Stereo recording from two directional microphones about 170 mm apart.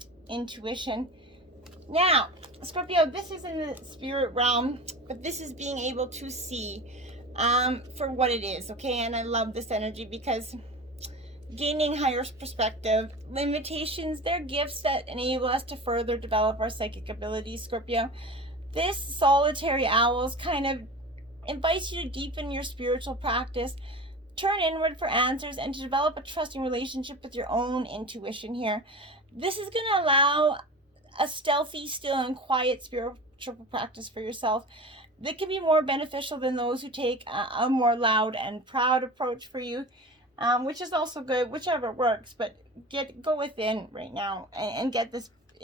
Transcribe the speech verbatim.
intuition. Now, Scorpio, this is in the spirit realm, but this is being able to see um, for what it is, okay? And I love this energy because gaining higher perspective, limitations, they're gifts that enable us to further develop our psychic abilities, Scorpio. This solitary owls kind of invites you to deepen your spiritual practice, turn inward for answers, and to develop a trusting relationship with your own intuition here. This is going to allow a stealthy, still, and quiet spiritual practice for yourself that can be more beneficial than those who take a, a more loud and proud approach for you, um, which is also good, whichever works, but get go within right now and, and get this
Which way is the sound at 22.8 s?
30° right (ahead or behind).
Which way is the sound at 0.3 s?
25° right (ahead or behind).